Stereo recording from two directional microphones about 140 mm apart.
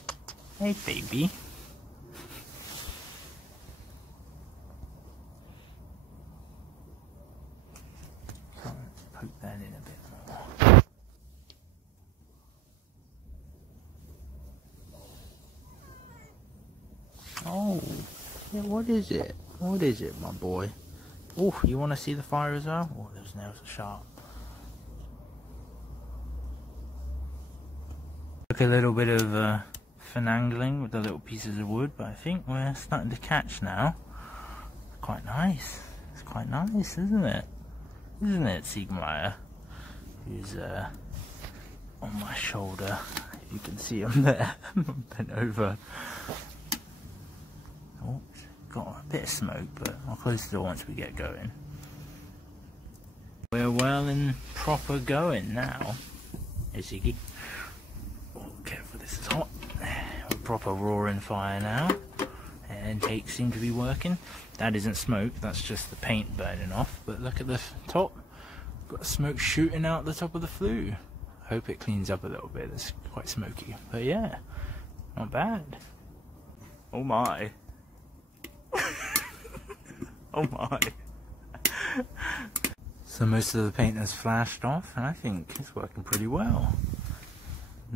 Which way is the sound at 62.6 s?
Centre (ahead or behind).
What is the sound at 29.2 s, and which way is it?
Speech, 5° left (ahead or behind).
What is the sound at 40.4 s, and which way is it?
Speech, centre (ahead or behind).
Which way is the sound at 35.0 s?
5° left (ahead or behind).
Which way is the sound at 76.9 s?
5° left (ahead or behind).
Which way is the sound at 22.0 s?
5° left (ahead or behind).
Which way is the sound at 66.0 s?
10° left (ahead or behind).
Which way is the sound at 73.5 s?
10° right (ahead or behind).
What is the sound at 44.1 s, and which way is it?
Speech, centre (ahead or behind).